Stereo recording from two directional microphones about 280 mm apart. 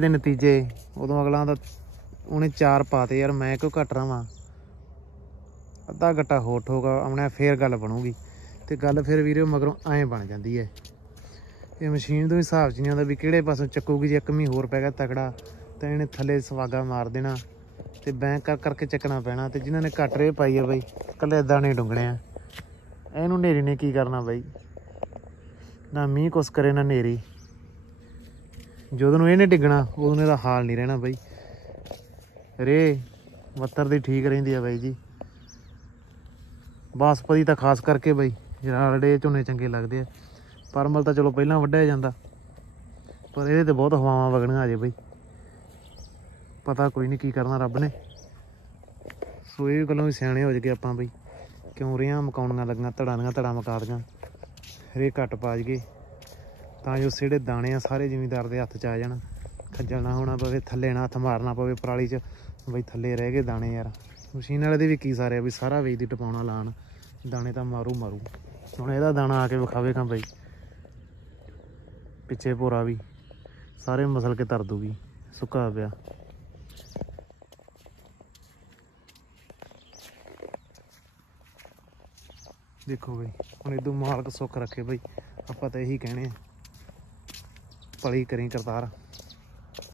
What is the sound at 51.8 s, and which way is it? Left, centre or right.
Speech, centre.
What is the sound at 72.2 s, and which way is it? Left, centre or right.
Speech, centre.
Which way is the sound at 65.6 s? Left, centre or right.
Right.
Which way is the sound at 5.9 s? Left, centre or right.
Centre.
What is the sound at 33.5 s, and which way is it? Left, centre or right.
Speech, centre.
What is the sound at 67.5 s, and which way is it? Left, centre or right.
Speech, right.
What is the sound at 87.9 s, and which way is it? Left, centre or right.
Speech, centre.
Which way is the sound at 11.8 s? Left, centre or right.
Centre.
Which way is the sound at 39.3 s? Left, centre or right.
Centre.